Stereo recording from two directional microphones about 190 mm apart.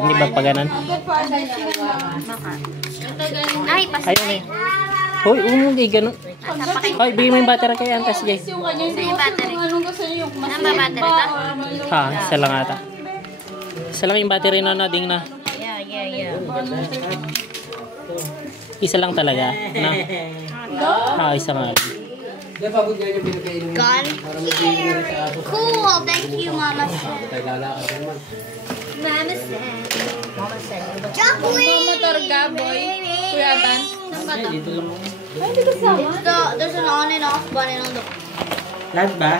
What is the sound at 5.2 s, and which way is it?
Speech, 15° left (ahead or behind).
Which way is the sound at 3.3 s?
5° left (ahead or behind).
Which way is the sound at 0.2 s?
5° left (ahead or behind).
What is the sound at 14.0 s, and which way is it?
Speech, 25° left (ahead or behind).